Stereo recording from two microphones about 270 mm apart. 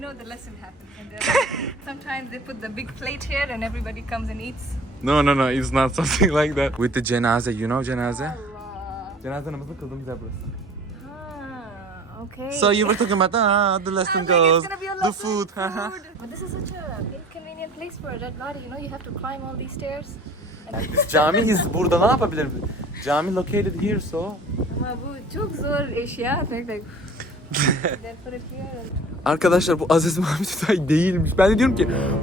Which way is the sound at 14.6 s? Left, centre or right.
Centre.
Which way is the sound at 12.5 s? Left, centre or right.
Right.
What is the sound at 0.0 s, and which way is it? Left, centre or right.
Speech, centre.